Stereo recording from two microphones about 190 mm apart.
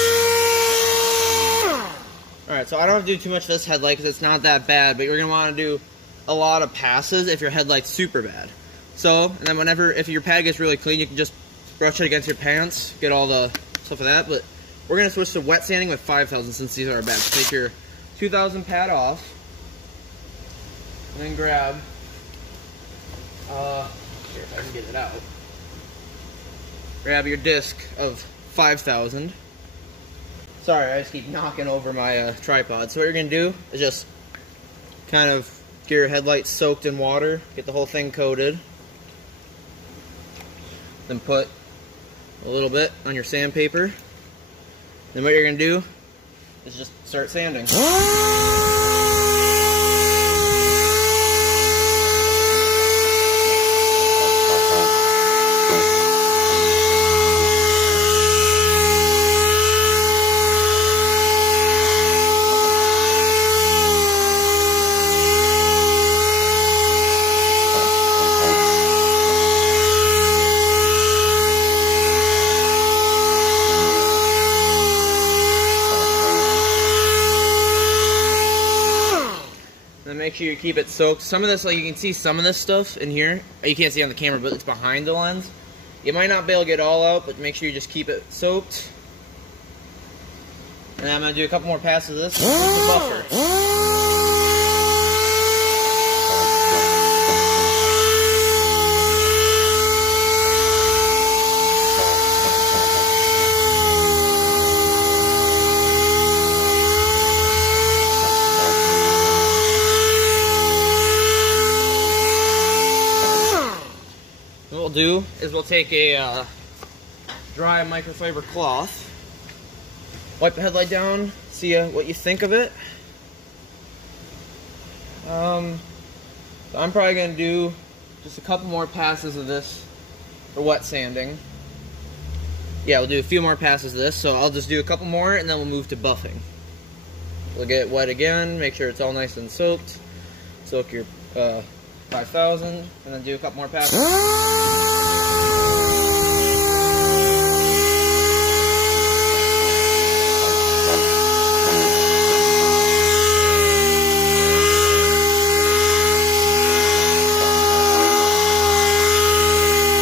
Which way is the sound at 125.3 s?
40° right (ahead or behind).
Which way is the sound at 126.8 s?
45° right (ahead or behind).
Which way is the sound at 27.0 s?
65° right (ahead or behind).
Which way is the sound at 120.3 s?
50° right (ahead or behind).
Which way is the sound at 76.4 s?
Centre (ahead or behind).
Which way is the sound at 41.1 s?
55° right (ahead or behind).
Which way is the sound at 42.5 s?
50° right (ahead or behind).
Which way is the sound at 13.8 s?
50° right (ahead or behind).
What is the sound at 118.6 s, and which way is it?
Speech, 15° left (ahead or behind).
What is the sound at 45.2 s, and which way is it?
Speech, 45° right (ahead or behind).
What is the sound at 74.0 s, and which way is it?
Tools, 15° right (ahead or behind).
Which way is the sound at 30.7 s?
45° right (ahead or behind).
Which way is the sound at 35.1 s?
45° right (ahead or behind).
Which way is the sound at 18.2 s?
65° right (ahead or behind).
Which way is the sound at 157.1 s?
15° right (ahead or behind).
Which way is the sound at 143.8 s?
20° right (ahead or behind).